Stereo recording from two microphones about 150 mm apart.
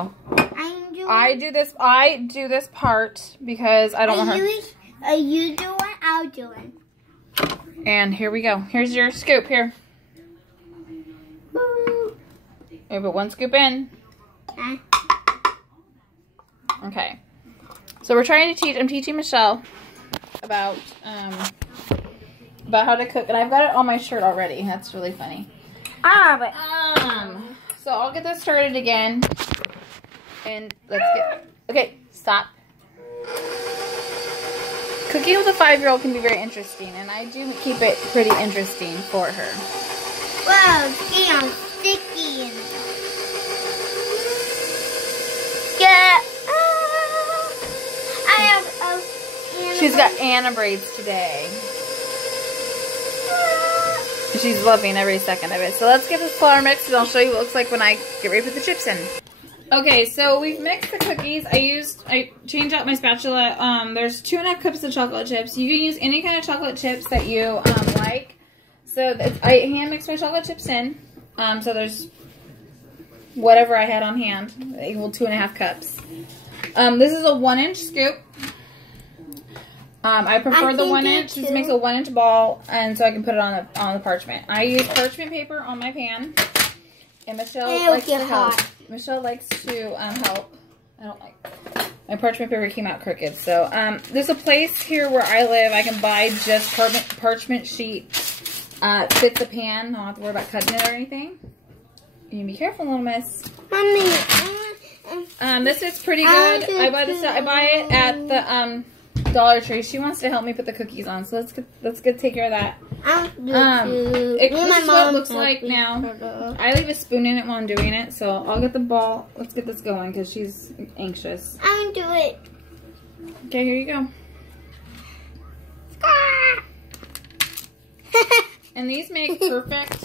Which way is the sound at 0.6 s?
15° right (ahead or behind).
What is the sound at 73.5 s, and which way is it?
A woman's voice, 15° right (ahead or behind).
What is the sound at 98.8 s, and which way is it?
A woman's voice, 20° right (ahead or behind).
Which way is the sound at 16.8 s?
15° right (ahead or behind).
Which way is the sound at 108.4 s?
15° right (ahead or behind).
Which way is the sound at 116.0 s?
35° right (ahead or behind).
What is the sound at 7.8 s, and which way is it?
A woman's voice, 10° right (ahead or behind).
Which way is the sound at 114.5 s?
35° right (ahead or behind).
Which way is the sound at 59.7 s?
20° right (ahead or behind).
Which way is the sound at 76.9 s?
20° right (ahead or behind).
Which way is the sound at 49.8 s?
10° right (ahead or behind).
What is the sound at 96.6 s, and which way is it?
Speech, 15° left (ahead or behind).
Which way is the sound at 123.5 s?
20° right (ahead or behind).